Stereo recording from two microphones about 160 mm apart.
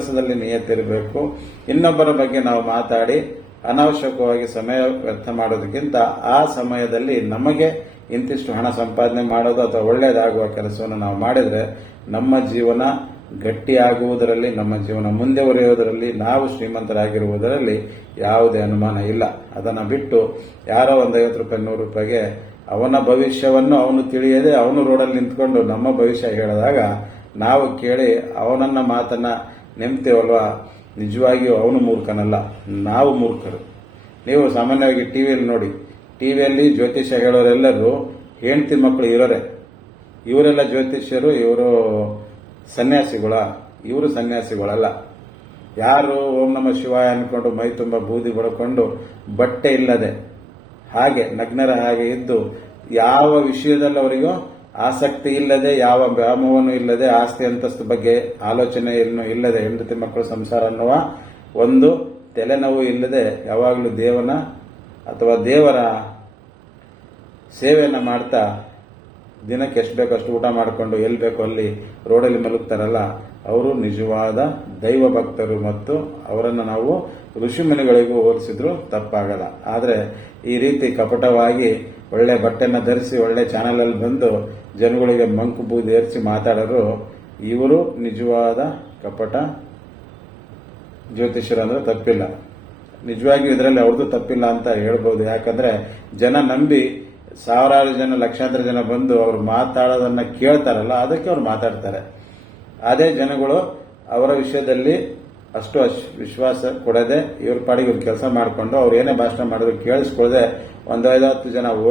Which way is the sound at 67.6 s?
15° left (ahead or behind).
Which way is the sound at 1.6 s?
15° left (ahead or behind).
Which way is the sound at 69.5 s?
15° left (ahead or behind).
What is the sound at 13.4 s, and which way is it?
A man's voice, 15° left (ahead or behind).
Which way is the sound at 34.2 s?
15° left (ahead or behind).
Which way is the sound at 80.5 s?
15° left (ahead or behind).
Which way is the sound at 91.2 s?
15° left (ahead or behind).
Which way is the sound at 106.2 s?
15° left (ahead or behind).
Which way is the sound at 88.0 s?
15° left (ahead or behind).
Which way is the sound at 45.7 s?
15° left (ahead or behind).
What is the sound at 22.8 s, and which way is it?
A man's voice, 15° left (ahead or behind).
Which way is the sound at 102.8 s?
15° left (ahead or behind).